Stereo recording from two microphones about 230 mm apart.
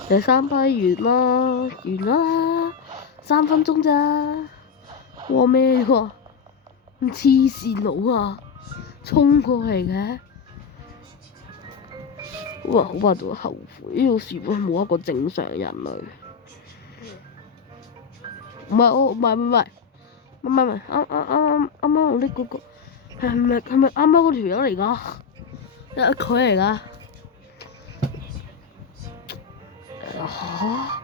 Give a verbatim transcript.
第三批完啦，完啦，三分鐘咋？哇咩喎？咁黐線佬啊！衝過嚟嘅，哇！好快就會後悔，呢個社會冇一個正常人類。唔係我，唔係唔係唔係唔係，啱啱啱啱啱我拎嗰個係咪係咪啱啱嗰條友嚟㗎？係佢嚟㗎。嚇！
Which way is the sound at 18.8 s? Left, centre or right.
Left.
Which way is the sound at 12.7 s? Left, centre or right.
Left.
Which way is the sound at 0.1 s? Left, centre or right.
Left.